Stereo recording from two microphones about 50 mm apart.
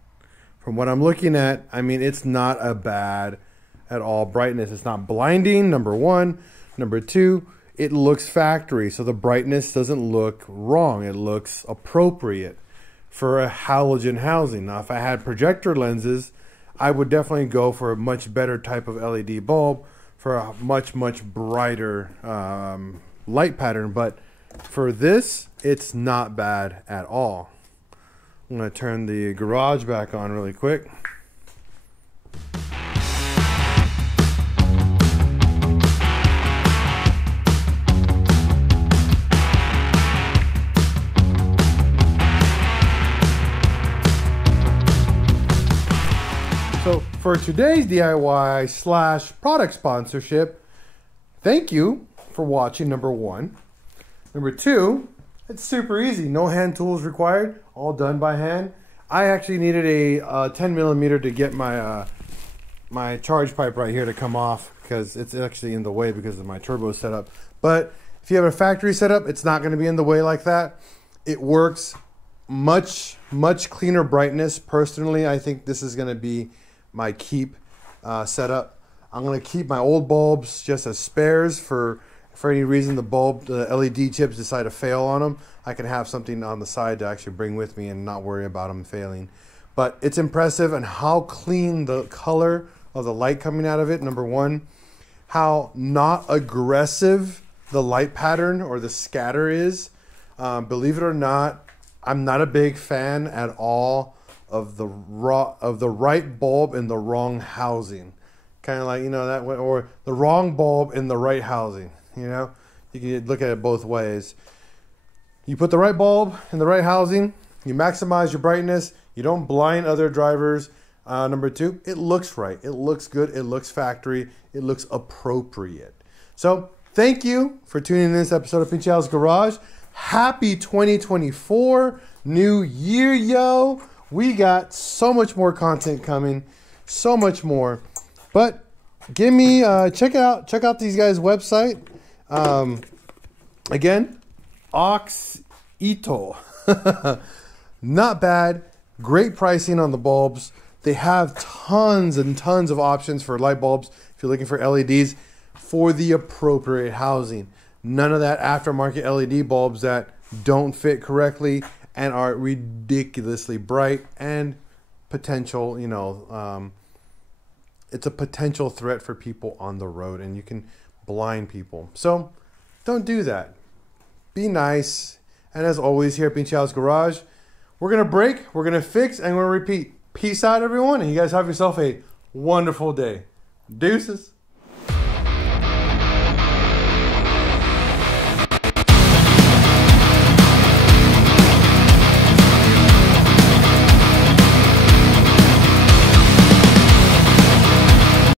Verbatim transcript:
From what I'm looking at, I mean, it's not a bad at all brightness. It's not blinding, number one. Number two, it looks factory, so the brightness doesn't look wrong. It looks appropriate for a halogen housing. Now, if I had projector lenses, I would definitely go for a much better type of L E D bulb for a much, much brighter um, light pattern. But for this, it's not bad at all. I'm going to turn the garage back on really quick. So for today's D I Y slash product sponsorship, thank you for watching, number one. Number two, it's super easy. No hand tools required, all done by hand. I actually needed a uh, ten millimeter to get my uh, my charge pipe right here to come off because it's actually in the way because of my turbo setup. But if you have a factory setup, it's not going to be in the way like that. It works much, much cleaner brightness. Personally, I think this is going to be my keep uh, setup. I'm going to keep my old bulbs just as spares for for any reason the bulb, the L E D chips decide to fail on them. I can have something on the side to actually bring with me and not worry about them failing. But it's impressive and how clean the color of the light coming out of it, number one. How not aggressive the light pattern or the scatter is. Um, believe it or not, I'm not a big fan at all of the raw of the right bulb in the wrong housing. Kind of like, you know, that way, or the wrong bulb in the right housing. You know, you can look at it both ways. You put the right bulb in the right housing, you maximize your brightness, you don't blind other drivers. Uh, number two, it looks right. It looks good. It looks factory. It looks appropriate. So thank you for tuning in to this episode of Pinche Al's Garage. Happy twenty twenty-four. New year, yo. We got so much more content coming. So much more. But give me, uh, check out, check out these guys' website. Um, again, Oxitol. Not bad. Great pricing on the bulbs. They have tons and tons of options for light bulbs if you're looking for L E Ds for the appropriate housing. None of that aftermarket L E D bulbs that don't fit correctly and are ridiculously bright and potential, you know, um, it's a potential threat for people on the road and you can blind people. So don't do that. Be nice. And as always here at Pinche Al's Garage, we're going to break, we're going to fix, and we're going to repeat. Peace out, everyone, and you guys have yourself a wonderful day. Deuces.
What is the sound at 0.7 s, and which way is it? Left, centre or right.
Speech, right.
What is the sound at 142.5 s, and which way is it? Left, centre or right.
Speech, centre.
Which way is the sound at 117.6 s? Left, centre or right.
Centre.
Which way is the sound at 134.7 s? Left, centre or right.
Centre.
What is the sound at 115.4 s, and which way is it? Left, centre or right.
Speech, centre.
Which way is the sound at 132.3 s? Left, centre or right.
Centre.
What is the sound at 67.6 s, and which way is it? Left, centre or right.
Speech, centre.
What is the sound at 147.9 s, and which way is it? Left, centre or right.
Speech, centre.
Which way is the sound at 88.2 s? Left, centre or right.
Centre.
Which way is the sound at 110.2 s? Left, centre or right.
Centre.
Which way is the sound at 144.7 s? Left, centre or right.
Right.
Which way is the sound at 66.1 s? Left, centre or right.
Right.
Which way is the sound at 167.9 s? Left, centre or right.
Centre.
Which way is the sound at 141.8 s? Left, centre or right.
Left.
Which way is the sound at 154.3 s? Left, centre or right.
Centre.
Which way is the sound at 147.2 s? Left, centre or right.
Centre.